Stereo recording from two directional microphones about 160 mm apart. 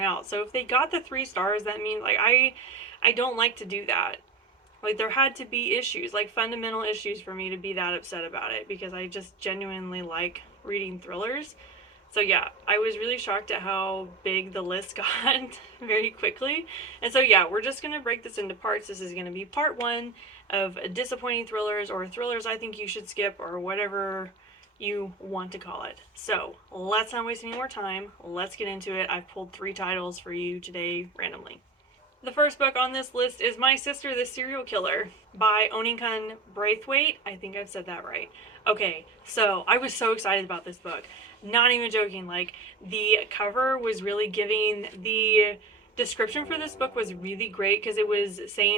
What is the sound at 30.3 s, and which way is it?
Speech, 20° left (ahead or behind).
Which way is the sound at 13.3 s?
35° left (ahead or behind).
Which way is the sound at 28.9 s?
25° left (ahead or behind).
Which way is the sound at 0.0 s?
25° left (ahead or behind).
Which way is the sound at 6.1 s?
20° left (ahead or behind).